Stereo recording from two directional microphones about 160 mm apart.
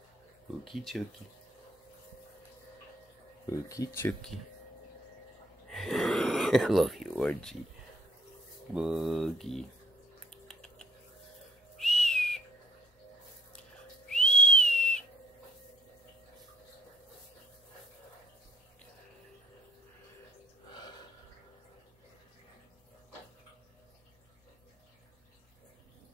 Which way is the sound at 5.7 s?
Centre (ahead or behind).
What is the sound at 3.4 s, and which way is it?
Speech, 20° left (ahead or behind).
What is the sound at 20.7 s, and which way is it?
Gasp, 25° left (ahead or behind).